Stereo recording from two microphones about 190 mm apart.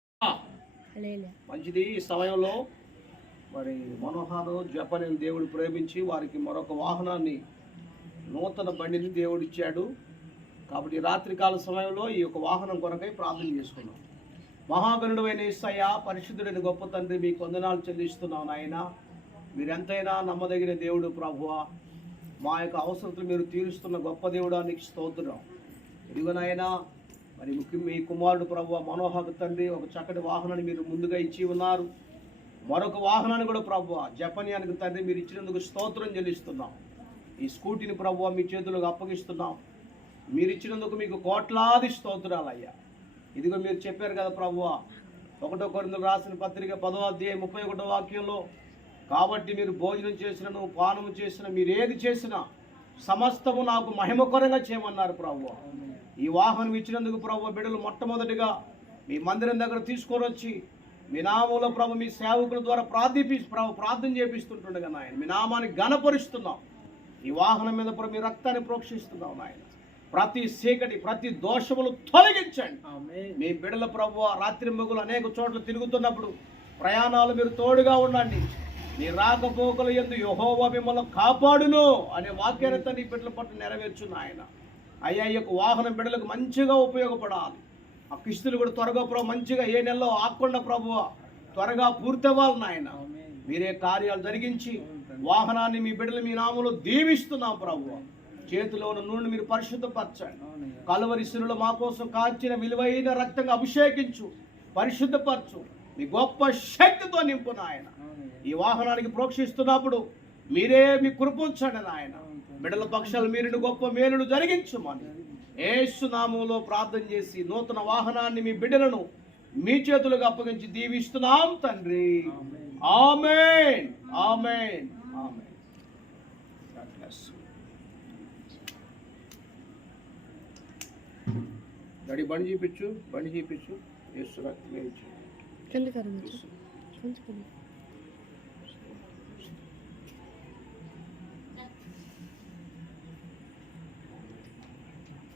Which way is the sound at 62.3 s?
5° left (ahead or behind).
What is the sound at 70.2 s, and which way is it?
A man's voice, 5° left (ahead or behind).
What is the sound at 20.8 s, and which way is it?
A man's voice, 5° left (ahead or behind).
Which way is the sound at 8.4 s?
5° left (ahead or behind).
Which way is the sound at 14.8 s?
5° left (ahead or behind).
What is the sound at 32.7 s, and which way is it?
A man's voice, 5° left (ahead or behind).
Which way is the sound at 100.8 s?
5° left (ahead or behind).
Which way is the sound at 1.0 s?
50° right (ahead or behind).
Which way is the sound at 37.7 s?
10° left (ahead or behind).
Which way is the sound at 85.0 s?
5° left (ahead or behind).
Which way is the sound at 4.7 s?
Centre (ahead or behind).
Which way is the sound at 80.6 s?
5° left (ahead or behind).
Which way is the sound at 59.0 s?
5° left (ahead or behind).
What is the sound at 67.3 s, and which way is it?
A man's voice, 5° left (ahead or behind).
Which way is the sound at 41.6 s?
5° left (ahead or behind).